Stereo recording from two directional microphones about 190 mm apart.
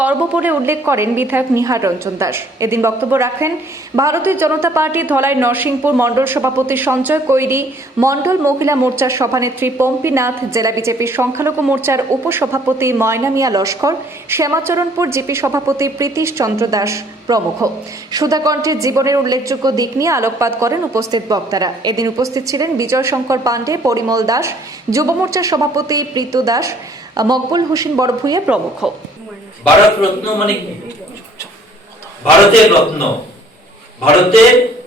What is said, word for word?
সর্বোপরি উল্লেখ করেন বিধায়ক নিহার রঞ্জন দাস। এদিন বক্তব্য রাখেন ভারতীয় জনতা পার্টি ধলাই নরসিংপুর মণ্ডল সভাপতি সঞ্জয় কৈরি, মণ্ডল মহিলা মোর্চার সভানেত্রী পম্পি নাথ, জেলা বিজেপির সংখ্যালঘু মোর্চার উপসভাপতি ময়না মিয়া লস্কর, শ্যামাচরণপুর জিপি সভাপতি প্রীতিশ চন্দ্র দাস প্রমুখ। সুধাকণ্ঠের জীবনের উল্লেখযোগ্য দিক নিয়ে আলোকপাত করেন উপস্থিত বক্তারা। এদিন উপস্থিত ছিলেন বিজয় শঙ্কর পাণ্ডে, পরিমল দাস, যুব মোর্চার সভাপতি প্রীতু দাস, মকবুল হোসেন বড়ভূঁইয়া প্রমুখ। ভারত রত্ন মানে ভারতের রত্ন, ভারতের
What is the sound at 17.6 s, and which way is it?
A woman's voice, 15° right (ahead or behind).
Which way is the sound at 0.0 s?
10° right (ahead or behind).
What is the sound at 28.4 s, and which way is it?
A woman's voice, 5° right (ahead or behind).